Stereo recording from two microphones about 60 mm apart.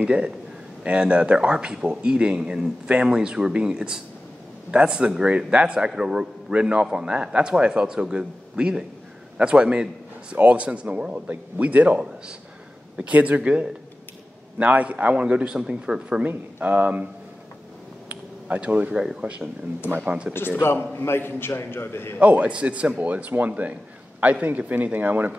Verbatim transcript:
did. And uh, there are people eating and families who are being, it's, that's the great, that's, I could have ridden off on that. That's why I felt so good leaving. That's why it made all the sense in the world. Like, we did all this. The kids are good. Now I, I want to go do something for, for me. Um, I totally forgot your question in my pontification. Just about making change over here. Oh, it's, it's simple. It's one thing. I think, if anything, I want to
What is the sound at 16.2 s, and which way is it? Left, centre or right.
A man's voice, right.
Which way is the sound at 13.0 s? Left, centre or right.
Right.